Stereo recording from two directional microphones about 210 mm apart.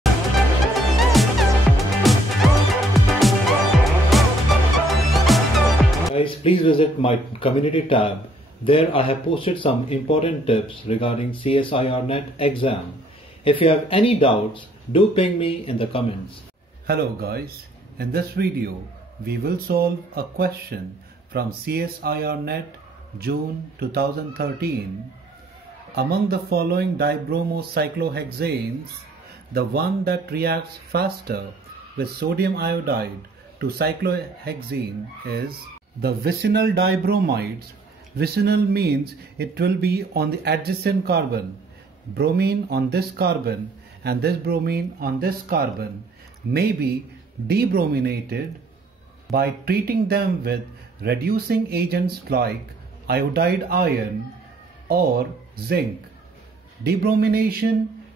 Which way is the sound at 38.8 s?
50° right (ahead or behind).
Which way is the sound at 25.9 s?
50° right (ahead or behind).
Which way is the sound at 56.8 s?
50° right (ahead or behind).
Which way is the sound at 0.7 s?
Centre (ahead or behind).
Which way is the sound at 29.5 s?
50° right (ahead or behind).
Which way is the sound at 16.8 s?
50° right (ahead or behind).